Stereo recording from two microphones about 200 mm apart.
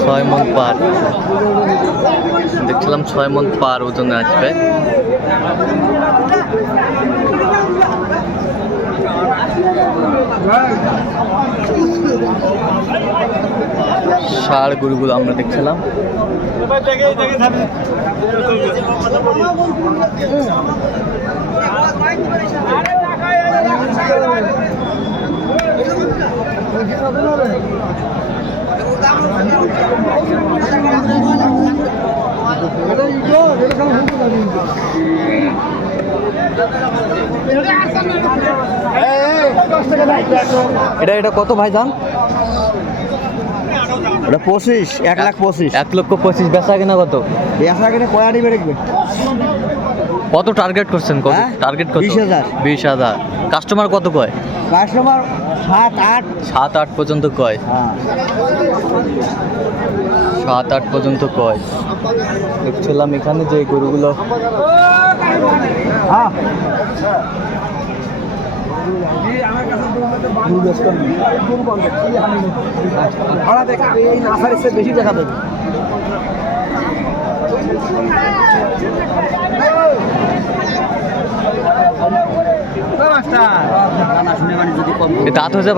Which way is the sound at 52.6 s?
Centre (ahead or behind).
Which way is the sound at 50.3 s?
5° left (ahead or behind).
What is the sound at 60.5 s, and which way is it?
Speech, 5° right (ahead or behind).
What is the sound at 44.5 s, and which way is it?
Speech, 55° left (ahead or behind).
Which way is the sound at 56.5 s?
5° left (ahead or behind).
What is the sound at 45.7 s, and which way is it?
Speech, 5° right (ahead or behind).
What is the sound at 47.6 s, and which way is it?
Speech, 50° left (ahead or behind).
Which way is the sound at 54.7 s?
45° left (ahead or behind).